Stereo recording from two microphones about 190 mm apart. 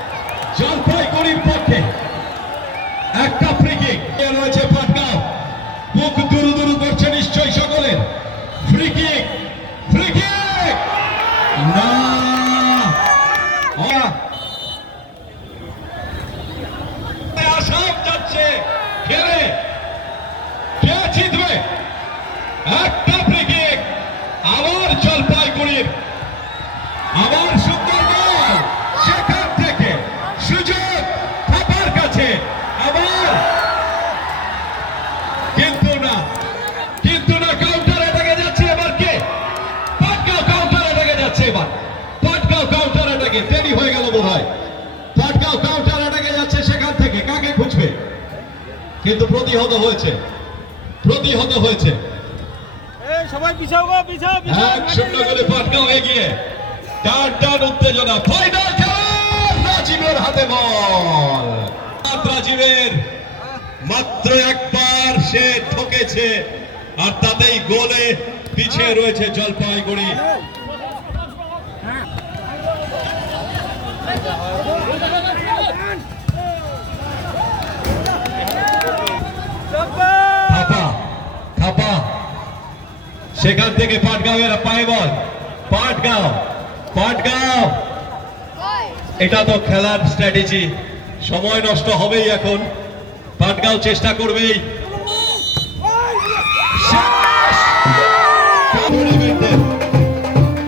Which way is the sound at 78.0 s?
55° right (ahead or behind).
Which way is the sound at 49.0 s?
20° left (ahead or behind).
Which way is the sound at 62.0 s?
30° left (ahead or behind).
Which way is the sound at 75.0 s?
60° right (ahead or behind).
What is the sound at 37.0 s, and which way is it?
Music, 55° left (ahead or behind).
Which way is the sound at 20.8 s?
40° left (ahead or behind).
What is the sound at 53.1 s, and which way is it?
A man's voice, 20° left (ahead or behind).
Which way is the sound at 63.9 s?
50° left (ahead or behind).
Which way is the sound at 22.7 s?
40° left (ahead or behind).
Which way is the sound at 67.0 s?
45° left (ahead or behind).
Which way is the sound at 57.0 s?
40° left (ahead or behind).